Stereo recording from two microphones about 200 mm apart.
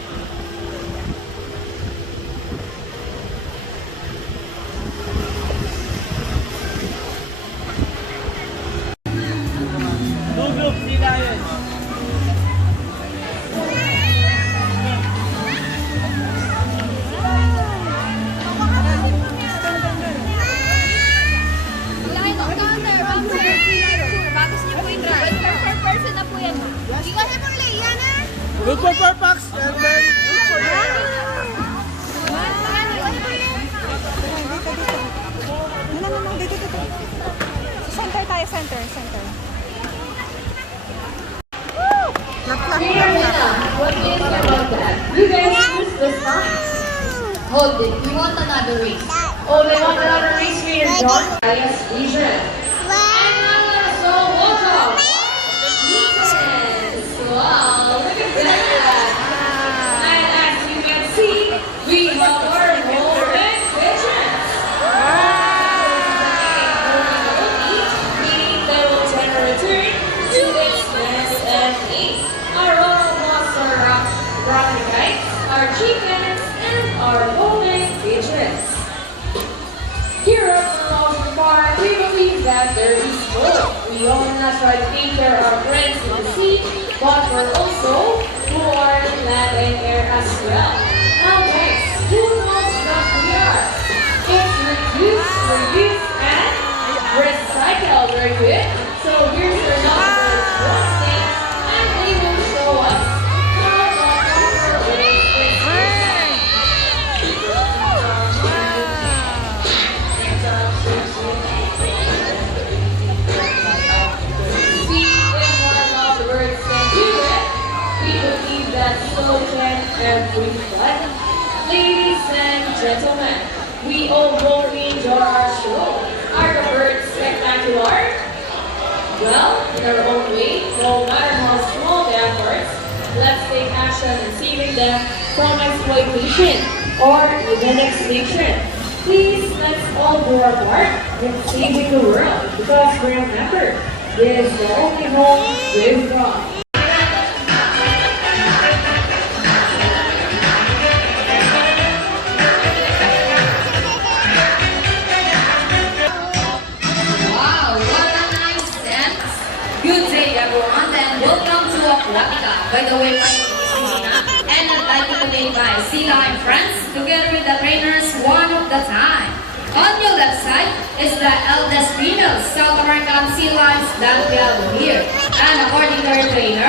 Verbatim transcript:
Look for four packs and then look for that. No, no, no, dito, dito. Center tayo, center, center. Woo! What do you think about that? You guys choose the stuff? Hold it, we want another race. Oh, they want another race here, John? Yes, Asian. And so, welcome. Wow, look at that! And as you can see, we have our golden pigeons. Meaning they will turn return to its nest and eat. Our royal monster Brachykites, our chickens, and our golden pigeons. Here at the Park, we believe that there is more. We all not try to take care of our friends in the sea, but we're also who are in land and air as well. Now guys, who knows what we are? It's reduce, reduce, and recycle. Very good. So here's your number one thing, and they will show us how the proper way is done. See if one of the words can do it. We believe that so can everyone. Ladies and gentlemen, we all hope we enjoy our show. Are the birds spectacular? Well, in our own way, no matter how small the efforts, let's take action in saving them from exploitation or even extinction. Please, let's all do our part in saving the world, because remember, this is the only home we've got. By the way, my name is Gina, and I'd like to name by Sila and Friends, together with the trainers one of the time. On your left side is the eldest female South American sea lions that we have here. And according to our trainer,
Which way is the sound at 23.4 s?
50° right (ahead or behind).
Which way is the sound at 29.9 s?
55° right (ahead or behind).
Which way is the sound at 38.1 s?
10° left (ahead or behind).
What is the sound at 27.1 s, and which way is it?
Children playing, 15° left (ahead or behind).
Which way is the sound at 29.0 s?
25° left (ahead or behind).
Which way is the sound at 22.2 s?
25° left (ahead or behind).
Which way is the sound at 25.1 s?
30° left (ahead or behind).